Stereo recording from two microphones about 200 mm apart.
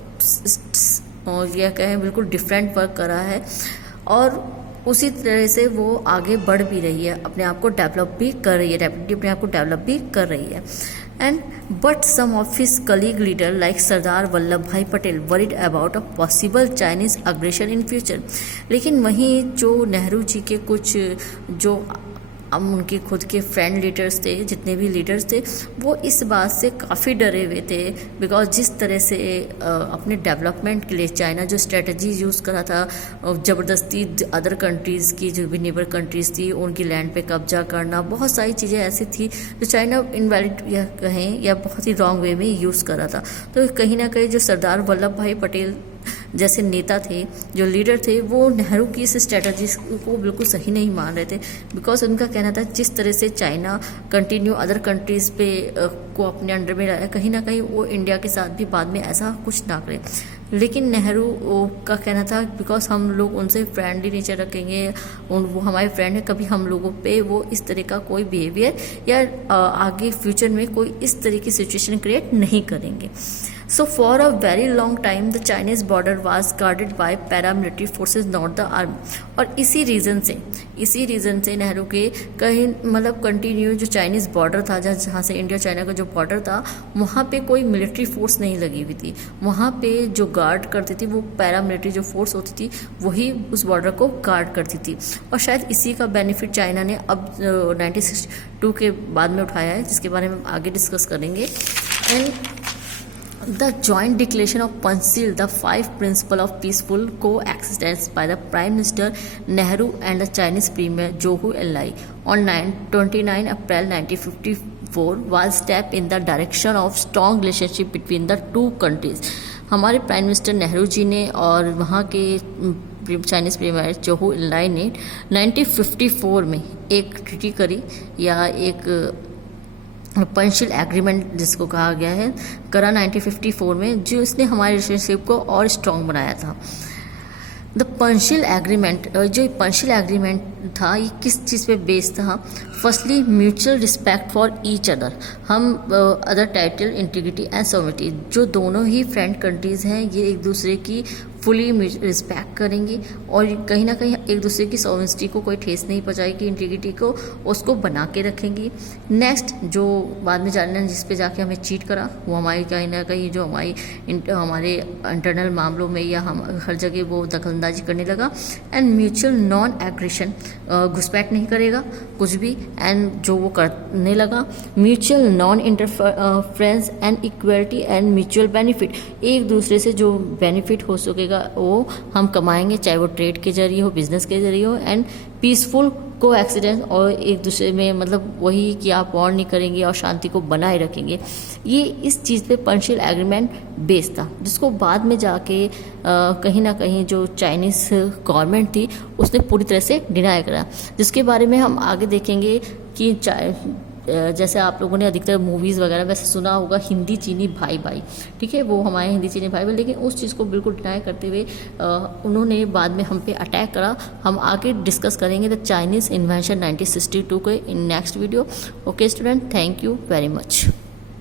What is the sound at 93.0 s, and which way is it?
A woman's voice, 60° right (ahead or behind).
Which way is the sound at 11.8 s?
65° right (ahead or behind).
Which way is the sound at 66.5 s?
65° right (ahead or behind).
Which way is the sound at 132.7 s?
55° right (ahead or behind).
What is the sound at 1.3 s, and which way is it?
A woman's voice, 60° right (ahead or behind).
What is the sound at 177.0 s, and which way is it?
A woman's voice, 50° right (ahead or behind).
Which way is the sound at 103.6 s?
60° right (ahead or behind).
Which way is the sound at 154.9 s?
50° right (ahead or behind).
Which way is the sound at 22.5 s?
60° right (ahead or behind).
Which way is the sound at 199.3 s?
55° right (ahead or behind).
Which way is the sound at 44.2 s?
65° right (ahead or behind).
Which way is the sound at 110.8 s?
55° right (ahead or behind).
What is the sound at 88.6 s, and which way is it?
A woman's voice, 60° right (ahead or behind).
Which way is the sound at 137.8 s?
55° right (ahead or behind).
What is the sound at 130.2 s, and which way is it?
A woman's voice, 55° right (ahead or behind).